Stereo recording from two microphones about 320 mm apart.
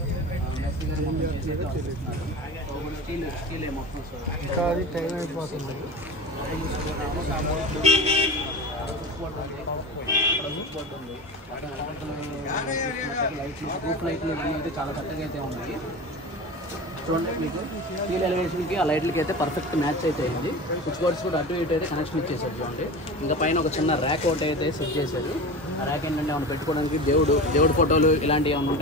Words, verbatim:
ఇంకా అది టైం అయిపోతుంది. రూఫ్ లైట్లు ఇవన్నీ అయితే చాలా చక్కగా అయితే ఉన్నాయి. చూడండి, మీకు స్టీల్ ఎలివేషన్కి ఆ లైట్లకి అయితే పర్ఫెక్ట్ మ్యాచ్ అయితే అయింది. స్విచ్ బోర్డ్స్ కూడా అటు ఇటు అయితే కనెక్షన్ ఇచ్చేసారు. చూడండి, ఇంకా పైన ఒక చిన్న ర్యాక్ ఒకటి అయితే సెట్ చేశారు. ఆ ర్యాక్ ఏంటంటే ఏమైనా పెట్టుకోవడానికి దేవుడు దేవుడు ఫోటోలు ఇలాంటివి ఏమైనా ఉంటాయి.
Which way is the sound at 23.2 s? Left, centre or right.
Left.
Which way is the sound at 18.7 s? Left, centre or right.
Centre.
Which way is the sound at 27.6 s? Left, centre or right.
Left.